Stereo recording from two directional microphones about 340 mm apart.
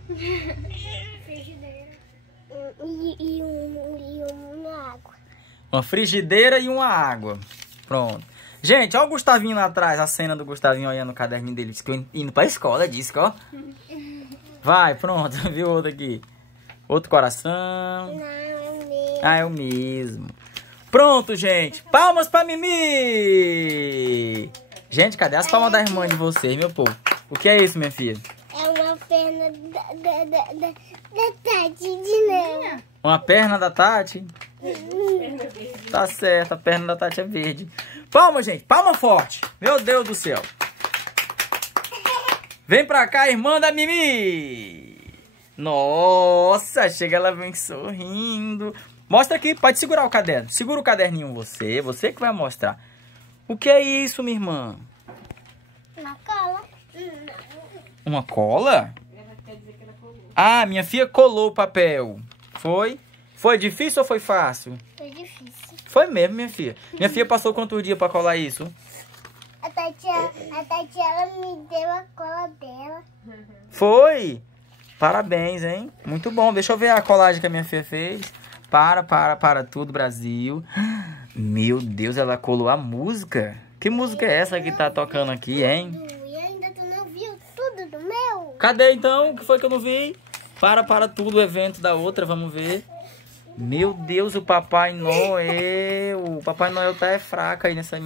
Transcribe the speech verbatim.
Frigideira. E, e, um, e uma água. Uma frigideira e uma água. Pronto. Gente, olha o Gustavinho lá atrás. A cena do Gustavinho olhando o caderninho dele. Disse que eu indo pra escola. Disse que, ó. Vai, pronto. Viu outro aqui. Outro coração. Não, é o mesmo. Ah, é o mesmo. Pronto, gente. Palmas pra Mimi. Gente, cadê as palmas da irmã de vocês, meu povo? O que é isso, minha filha? É uma perna da, da, da, da, da Tati de novo. Uma perna da Tati? Tá certo, a perna da Tati é verde. Palma, gente. Palma forte. Meu Deus do céu. Vem pra cá, irmã da Mimi. Nossa, chega, ela vem sorrindo. Mostra aqui, pode segurar o caderno. Segura o caderninho você, você que vai mostrar. O que é isso, minha irmã? Uma cola. Uma cola? Quer dizer que ela colou. Ah, minha filha colou o papel. Foi? Foi difícil ou foi fácil? Foi difícil. Foi mesmo, minha filha. Minha filha passou quantos dias pra colar isso? A Tati, a Tati, ela me deu a cola dela. Foi? Parabéns, hein? Muito bom. Deixa eu ver a colagem que a minha filha fez. Para, para, para tudo, Brasil. Meu Deus, ela colou a música. Que música é essa que tá tocando aqui, hein? E ainda tu não viu tudo do meu? Cadê então? O que foi que eu não vi? Para, para tudo, o evento da outra, vamos ver. Meu Deus, o Papai Noel. O Papai Noel tá é fraco aí nessa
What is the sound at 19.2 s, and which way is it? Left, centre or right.
Speech, centre.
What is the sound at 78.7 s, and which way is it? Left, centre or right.
Speech, centre.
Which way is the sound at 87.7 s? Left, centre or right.
Centre.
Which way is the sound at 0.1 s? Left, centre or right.
Left.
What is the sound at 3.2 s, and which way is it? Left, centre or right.
Child singing, centre.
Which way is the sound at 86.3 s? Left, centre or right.
Right.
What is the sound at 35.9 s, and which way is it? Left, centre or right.
A man's voice, centre.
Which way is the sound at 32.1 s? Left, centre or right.
Centre.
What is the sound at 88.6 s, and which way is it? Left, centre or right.
Speech, centre.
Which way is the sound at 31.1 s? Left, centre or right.
Right.